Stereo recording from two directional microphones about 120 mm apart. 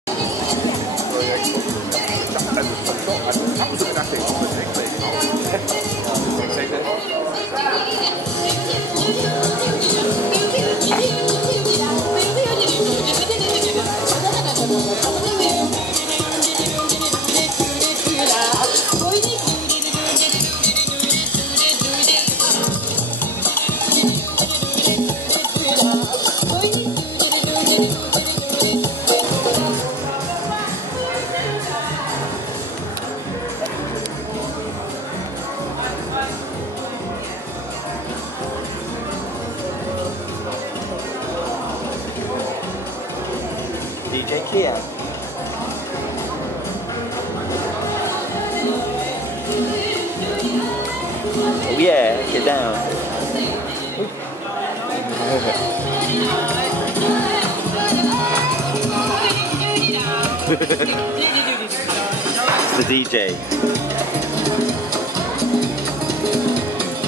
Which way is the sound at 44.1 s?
25° left (ahead or behind).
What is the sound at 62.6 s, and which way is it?
Cutlery, 20° left (ahead or behind).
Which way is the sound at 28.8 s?
20° left (ahead or behind).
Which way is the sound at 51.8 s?
15° left (ahead or behind).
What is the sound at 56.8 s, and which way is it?
Music, 15° left (ahead or behind).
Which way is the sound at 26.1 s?
30° left (ahead or behind).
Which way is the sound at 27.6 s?
20° right (ahead or behind).